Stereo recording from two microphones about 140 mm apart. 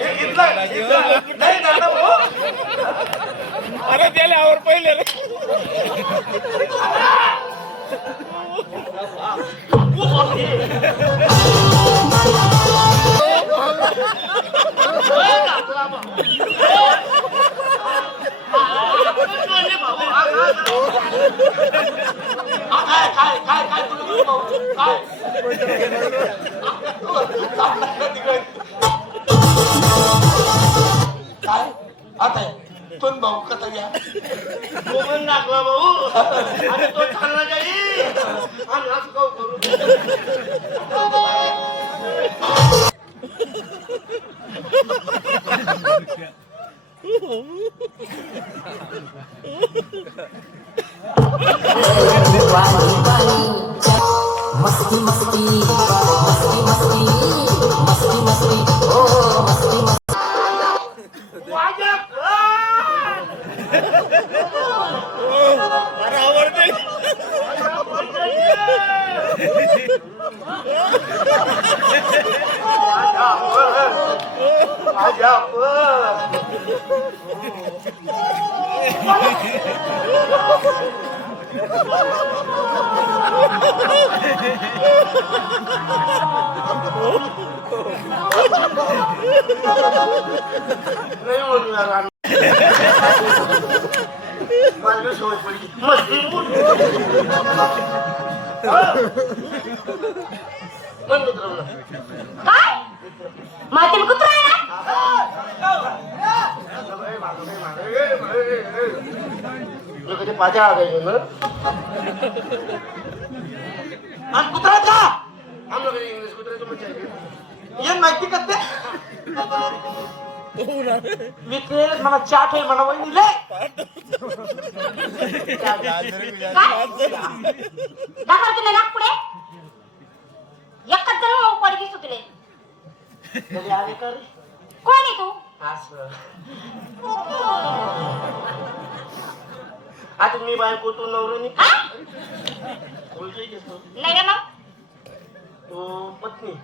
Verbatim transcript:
अरे त्याला आवर पहिले काय काय काय काय काय काय आता पण भाऊ कसा घ्या तो पण टाकला भाऊ आणि तो चालला जाई आणि असं काऊ करू मस्ती मस्ती मस्ती मस्ती मस्ती मस्ती ओ मस्ती मस्ती वाजव अरे आवडते आजा नहीं बोलना रानी मालूम सोच पड़ी मस्ती बोल मन कुत्रा बोला काय माती में कुत्रा है ये कहीं पाजा आ गए ना हम कुत्रा था हम लोग इंग्लिश कुत्रे तो मचाए ये माहिती करते विक्रेल मना चाट है मना वही निले काय दाखल तुम्ही नाक पुढे एकच जण उपाडी दिसू तुले घरी आले का रे कोण आहे तू असं आता मी बायको तू नवऱ्यानी बोलतोय की नाही ना तू पत्नी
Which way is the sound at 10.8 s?
90° left.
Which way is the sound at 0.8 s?
45° right (ahead or behind).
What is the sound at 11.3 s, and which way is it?
Music, 20° left (ahead or behind).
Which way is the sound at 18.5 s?
Centre (ahead or behind).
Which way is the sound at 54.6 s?
20° left (ahead or behind).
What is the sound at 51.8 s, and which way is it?
Music, 20° left (ahead or behind).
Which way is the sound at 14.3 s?
65° right (ahead or behind).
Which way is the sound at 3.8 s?
65° right (ahead or behind).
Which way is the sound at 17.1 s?
60° right (ahead or behind).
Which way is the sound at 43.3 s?
75° right (ahead or behind).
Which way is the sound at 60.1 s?
Centre (ahead or behind).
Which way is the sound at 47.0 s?
80° right.